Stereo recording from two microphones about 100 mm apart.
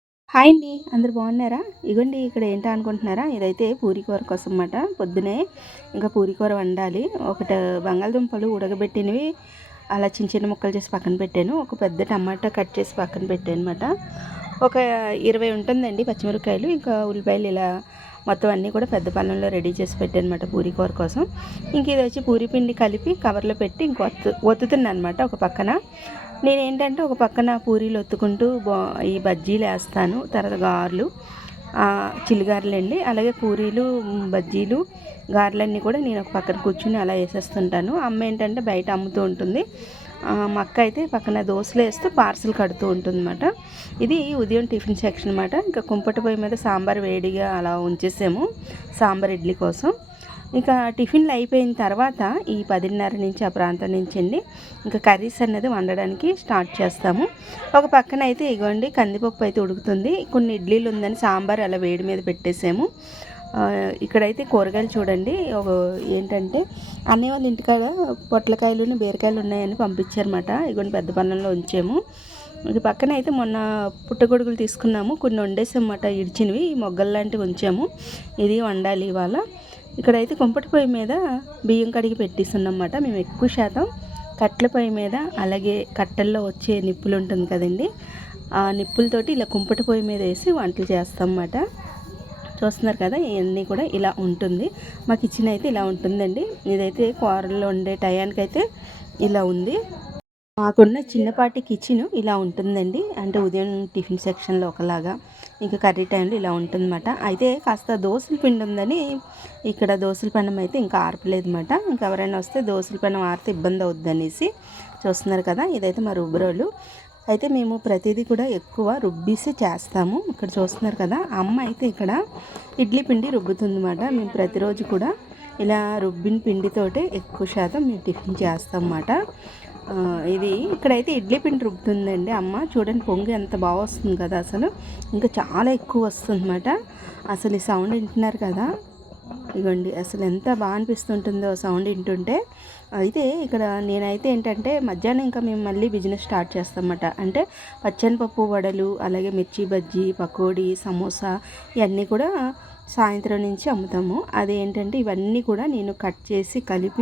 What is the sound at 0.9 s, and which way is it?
A woman's voice, 25° right (ahead or behind).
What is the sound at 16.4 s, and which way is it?
Speech, 15° right (ahead or behind).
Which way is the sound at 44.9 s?
10° right (ahead or behind).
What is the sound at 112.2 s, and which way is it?
A woman's voice, 25° right (ahead or behind).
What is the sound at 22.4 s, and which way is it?
A woman's voice, 10° right (ahead or behind).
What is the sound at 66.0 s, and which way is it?
A woman's voice, 30° right (ahead or behind).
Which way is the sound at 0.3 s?
Centre (ahead or behind).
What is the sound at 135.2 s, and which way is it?
A woman's voice, 20° right (ahead or behind).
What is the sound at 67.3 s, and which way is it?
A woman's voice, 45° right (ahead or behind).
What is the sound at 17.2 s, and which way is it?
A woman's voice, 25° right (ahead or behind).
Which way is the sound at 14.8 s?
15° right (ahead or behind).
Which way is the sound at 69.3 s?
20° right (ahead or behind).